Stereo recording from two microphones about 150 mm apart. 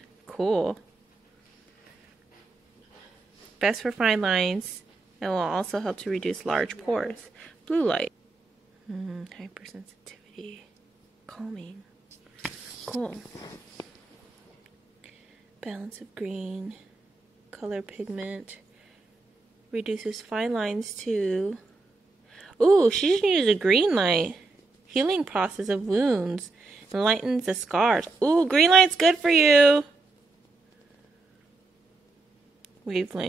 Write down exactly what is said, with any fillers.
Cool. Best for fine lines and will also help to reduce large pores. Blue light. Mm, hypersensitivity. Calming. Cool. Balance of green. Color pigment. Reduces fine lines too. Ooh, she should use a green light. Healing process of wounds. Enlightens the scars. Ooh, green light's good for you. Wavelength.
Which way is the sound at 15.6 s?
5° right (ahead or behind).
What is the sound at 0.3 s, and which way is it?
Speech, centre (ahead or behind).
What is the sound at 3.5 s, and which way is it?
Speech, centre (ahead or behind).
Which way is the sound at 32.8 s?
Centre (ahead or behind).